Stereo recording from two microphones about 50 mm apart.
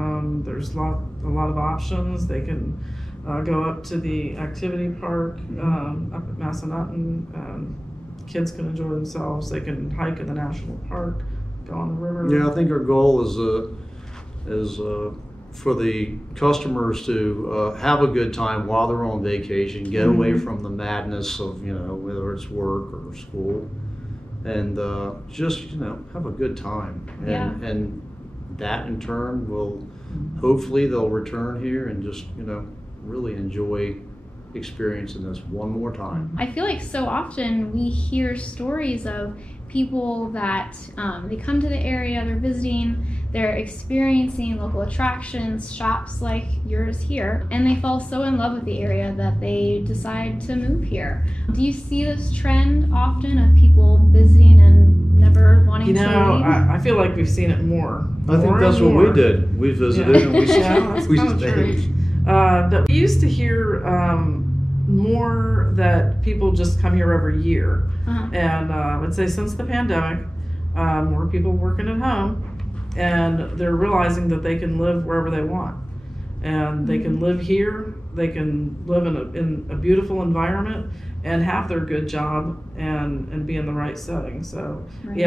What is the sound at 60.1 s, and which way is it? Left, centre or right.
A woman's voice, left.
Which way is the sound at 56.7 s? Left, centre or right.
Centre.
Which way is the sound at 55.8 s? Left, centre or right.
Centre.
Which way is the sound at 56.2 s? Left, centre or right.
Centre.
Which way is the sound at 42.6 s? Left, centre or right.
Left.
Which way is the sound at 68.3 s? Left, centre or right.
Centre.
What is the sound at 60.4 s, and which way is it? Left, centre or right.
Speech, centre.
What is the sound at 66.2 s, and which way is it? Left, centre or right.
Speech, centre.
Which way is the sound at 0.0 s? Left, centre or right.
Centre.